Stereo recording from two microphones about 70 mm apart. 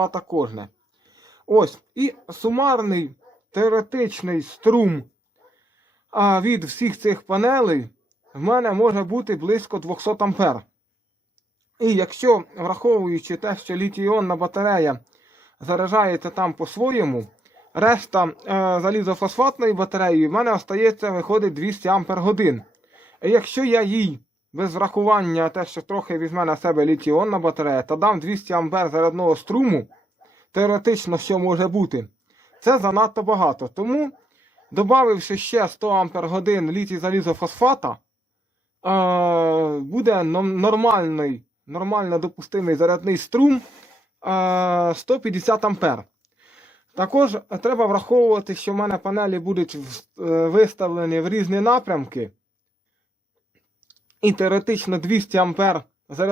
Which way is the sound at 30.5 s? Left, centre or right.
Right.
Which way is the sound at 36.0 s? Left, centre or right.
Centre.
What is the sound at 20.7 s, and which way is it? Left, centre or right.
A man's voice, centre.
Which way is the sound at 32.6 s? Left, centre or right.
Right.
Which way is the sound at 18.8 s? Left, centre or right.
Right.